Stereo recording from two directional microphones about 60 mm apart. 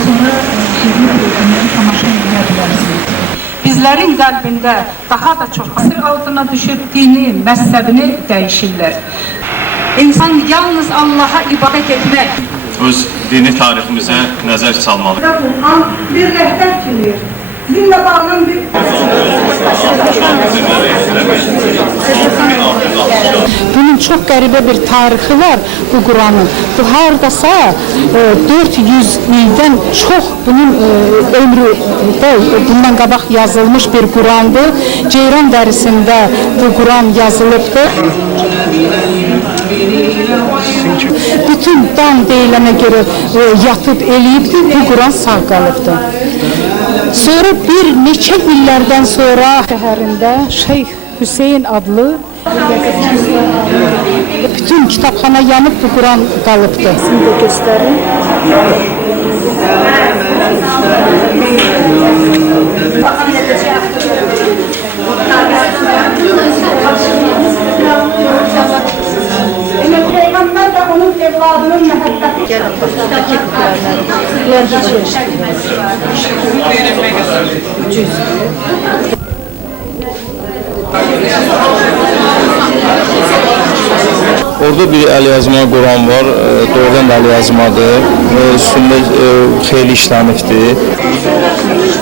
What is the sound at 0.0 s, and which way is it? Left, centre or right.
A man's voice, right.